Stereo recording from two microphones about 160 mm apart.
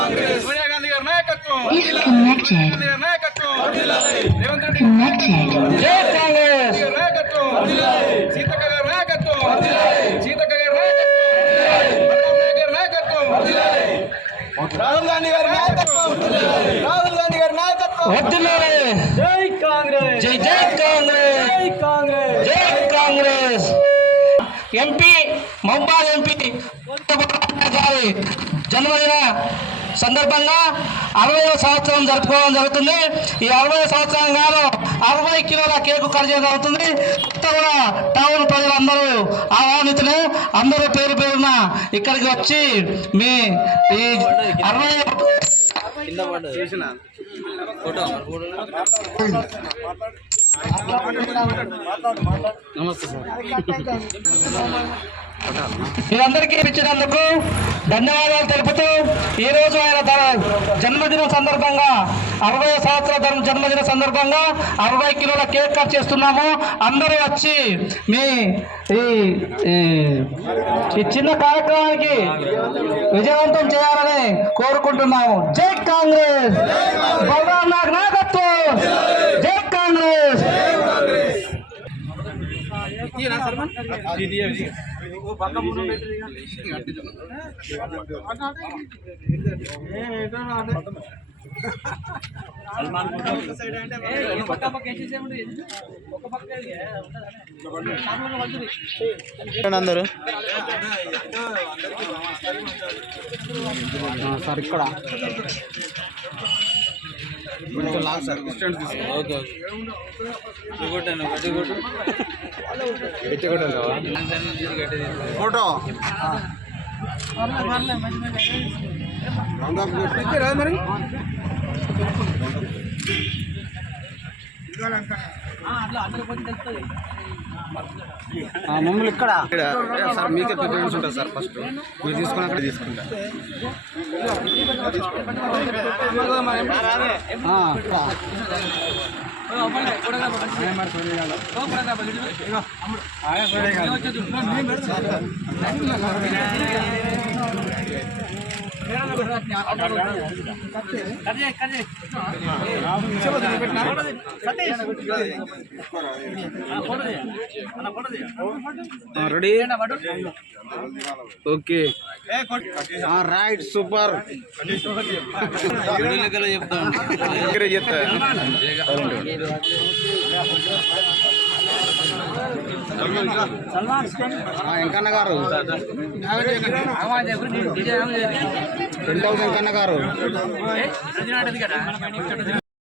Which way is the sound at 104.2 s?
40° right (ahead or behind).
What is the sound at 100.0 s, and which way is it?
Speech, 25° right (ahead or behind).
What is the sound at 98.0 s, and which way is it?
Speech, 30° right (ahead or behind).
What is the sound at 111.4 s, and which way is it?
A man's voice, 25° right (ahead or behind).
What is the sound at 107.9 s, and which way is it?
Speech, 20° right (ahead or behind).